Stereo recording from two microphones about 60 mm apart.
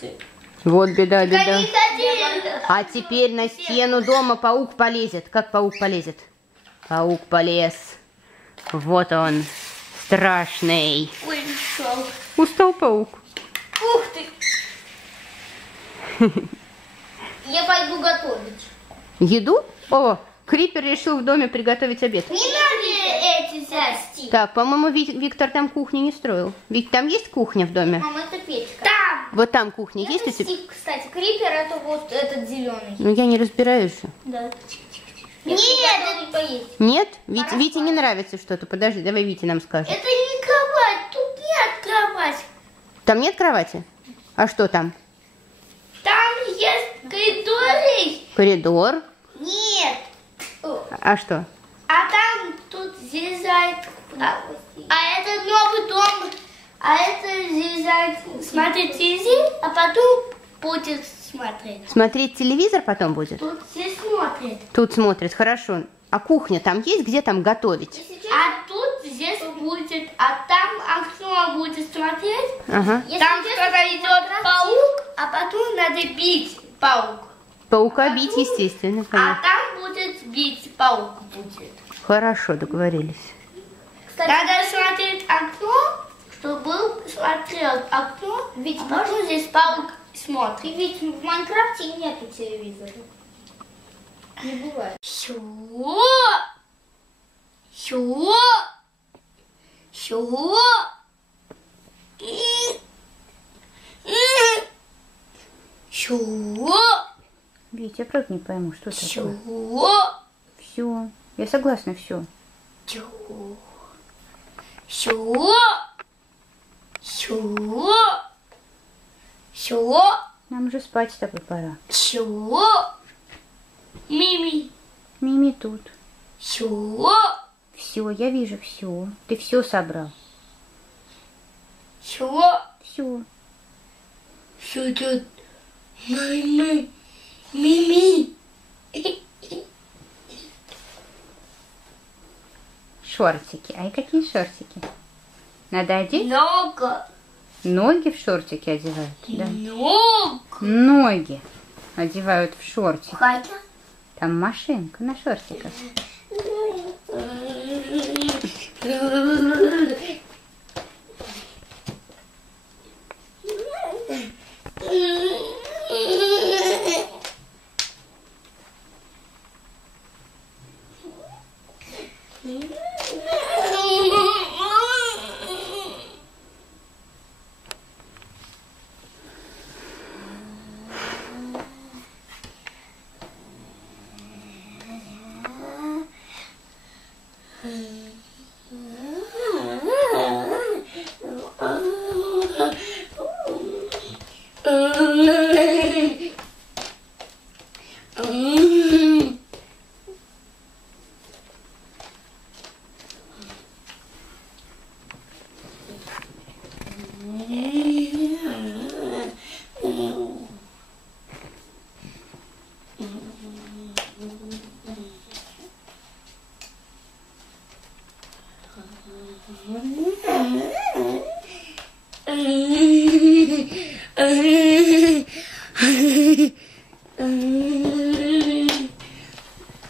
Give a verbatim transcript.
Вот беда, беда. А теперь на стену дома паук полезет. Как паук полезет? Паук полез. Вот он. Страшный. Ой, устал. Устал паук. Ух ты. Я пойду готовить. Еду? О, Крипер решил в доме приготовить обед. Не надо эти засти. Так, по-моему, Виктор там кухню не строил. Ведь там есть кухня в доме? Мама, это печка. Там. Вот там кухня это есть у тебя? Стик, кстати, Крипер это вот этот зеленый. Ну я не разбираюсь. Да. Нет, это... Нет? Вите, Вите не нравится что-то. Подожди, давай Вите нам скажет. Это не кровать, тут нет кровати. Там нет кровати? А что там? Там есть коридор. Коридор? Нет. А что? А там тут зизает. А, а это новый дом. А это зизает смотреть телевизор, а потом будет смотреть. Смотреть телевизор потом будет? Тут здесь смотрит. Тут смотрит, хорошо. А кухня там есть? Где там готовить? А тут здесь будет, а там окно будет смотреть. Ага. Там когда идет паук, а потом надо бить паук. Паука потом... бить, естественно. Конечно. А там будет бить паук будет. Хорошо, договорились. Кстати, надо смотреть окно, чтобы был смотрел окно, ведь а потом здесь паук смотрит. Ведь в Майнкрафте нету телевизора. Не бывает. Чего? Чего? Чего? Чего? Витя, я правда не пойму, что такое. Чего? Все. Я согласна, все. Чего? Чего? Чего? Чего? Нам уже спать с тобой пора. Чего? Мими. Мими тут. Чего? Все, я вижу все. Ты все собрал. Чего? Все. Что тут? Мими. Мими. Шортики. Ай, какие шортики? Надо одеть? Много. Ноги в шортики одевают? Да. Много. Ноги одевают в шортики. Хотя? Там машинка на шортиках.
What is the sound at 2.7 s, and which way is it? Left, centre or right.
Speech, left.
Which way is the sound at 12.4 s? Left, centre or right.
Centre.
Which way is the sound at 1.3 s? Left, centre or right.
Centre.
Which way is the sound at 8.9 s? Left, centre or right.
Centre.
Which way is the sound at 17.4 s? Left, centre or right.
Centre.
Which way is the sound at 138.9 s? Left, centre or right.
Centre.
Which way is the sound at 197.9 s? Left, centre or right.
Centre.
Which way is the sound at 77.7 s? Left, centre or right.
Left.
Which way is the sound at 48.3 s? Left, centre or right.
Left.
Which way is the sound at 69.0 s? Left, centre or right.
Centre.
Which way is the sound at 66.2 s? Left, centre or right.
Left.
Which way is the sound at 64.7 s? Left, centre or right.
Left.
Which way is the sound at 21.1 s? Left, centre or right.
Left.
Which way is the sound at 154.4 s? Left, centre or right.
Centre.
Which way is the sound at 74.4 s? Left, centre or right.
Centre.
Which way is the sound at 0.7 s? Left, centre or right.
Left.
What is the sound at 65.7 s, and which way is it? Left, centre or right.
Speech, left.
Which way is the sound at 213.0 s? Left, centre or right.
Centre.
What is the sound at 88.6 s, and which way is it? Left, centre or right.
A woman's voice, centre.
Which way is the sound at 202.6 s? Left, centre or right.
Centre.